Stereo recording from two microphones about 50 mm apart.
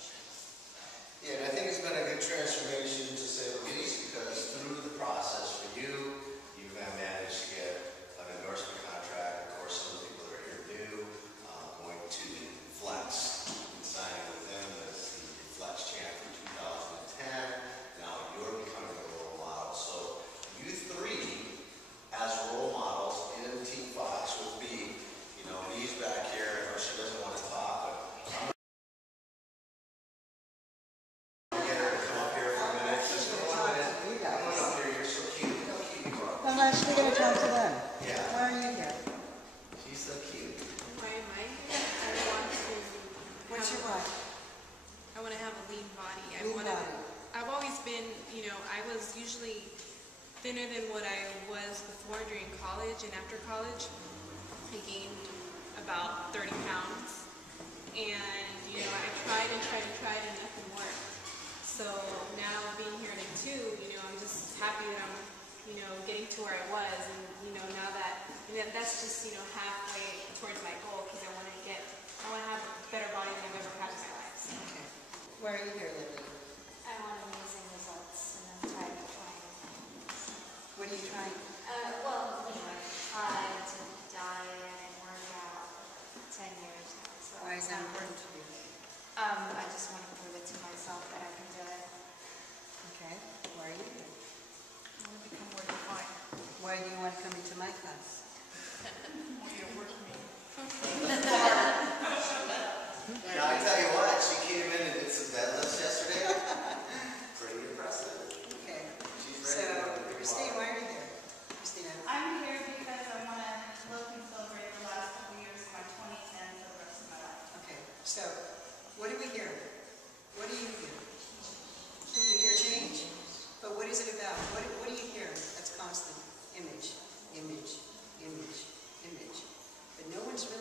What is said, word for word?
Yeah, and I think it's been a good transformation, to say the least, because through the process for you, you've now managed to get an endorsement contract. Of course, some of the people that are here do, uh, going to Flex and signing with them as the Flex champ for two thousand ten. Now you're becoming a role model. So you three, as role models in Team Fox with me, you know, Lee's back here. I know she doesn't want to talk, but I'm I'm actually going to talk to them. Yeah. Why are you here? She's so cute. Why am I here? I want to. What's your why? I want to have a lean body. I lean want to. Body. I've always been, you know, I was usually thinner than what I was before during college, and after college, I gained about thirty pounds. And, you know, I tried and tried and tried and nothing worked. So now being here at two, you know, I'm just happy that I'm, you know, getting to where I was, and you know, now that, and that that's just, you know, halfway towards my goal, because I want to get, I want to have a better body than I've ever had in my life. So. Okay. Why are you here, Lily? I want amazing results, and I'm tired of trying. What are you trying? Uh, well, you know, I tried to diet and work out for ten years now. So why is that um, important to you? Um, I just want to prove it to myself that I can do it. Okay. Why are you here? Become more defined. Why do you want to come into my class? Well, you work me. Now I tell you what, she came in and did some deadlifts yesterday. Pretty impressive. Okay. She's ready. So, Christine, why are you here? Christina. I'm here because I want to look and celebrate the last couple of years of my twenties and for the rest of my life. Okay. So, what do we hear? What do you hear? Do you hear change? But what is it about? What, what do you hear? That's constant. Image, image, image, image. But no one's really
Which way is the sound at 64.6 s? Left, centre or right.
Right.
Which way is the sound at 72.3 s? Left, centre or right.
Right.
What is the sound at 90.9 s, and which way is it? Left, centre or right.
Speech, centre.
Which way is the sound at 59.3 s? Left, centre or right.
Right.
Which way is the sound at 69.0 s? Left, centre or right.
Centre.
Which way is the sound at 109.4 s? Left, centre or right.
Centre.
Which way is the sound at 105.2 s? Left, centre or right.
Centre.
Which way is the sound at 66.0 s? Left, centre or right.
Right.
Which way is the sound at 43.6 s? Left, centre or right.
Left.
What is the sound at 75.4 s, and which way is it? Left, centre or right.
Speech, left.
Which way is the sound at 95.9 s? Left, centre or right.
Right.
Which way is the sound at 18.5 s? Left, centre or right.
Centre.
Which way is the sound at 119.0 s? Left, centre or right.
Centre.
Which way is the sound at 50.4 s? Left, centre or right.
Centre.